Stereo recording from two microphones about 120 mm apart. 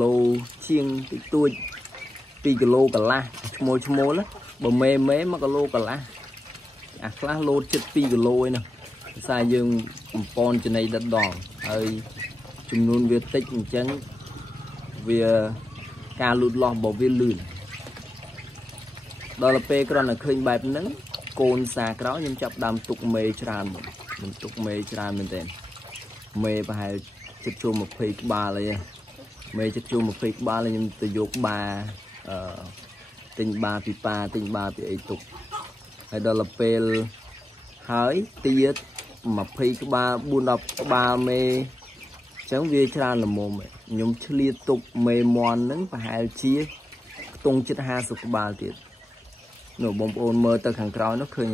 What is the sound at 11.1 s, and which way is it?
Speech, 20° left (ahead or behind).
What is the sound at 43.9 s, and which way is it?
Speech, 20° right (ahead or behind).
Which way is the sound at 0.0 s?
15° right (ahead or behind).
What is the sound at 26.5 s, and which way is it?
Speech, 15° right (ahead or behind).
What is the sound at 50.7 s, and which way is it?
A man's voice, 10° right (ahead or behind).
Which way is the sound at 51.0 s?
20° right (ahead or behind).